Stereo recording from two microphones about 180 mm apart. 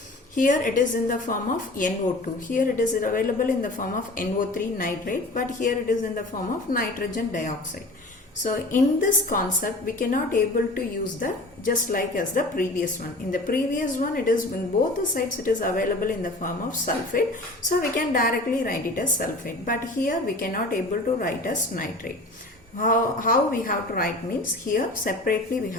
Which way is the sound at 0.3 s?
45° left (ahead or behind).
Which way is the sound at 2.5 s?
50° left (ahead or behind).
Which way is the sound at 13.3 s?
50° left (ahead or behind).